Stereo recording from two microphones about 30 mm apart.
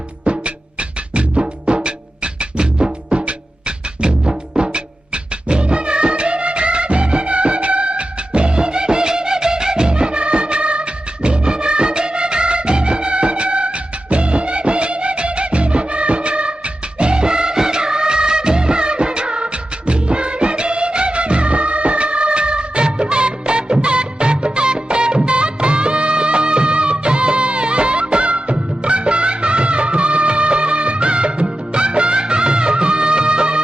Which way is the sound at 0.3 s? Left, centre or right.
Right.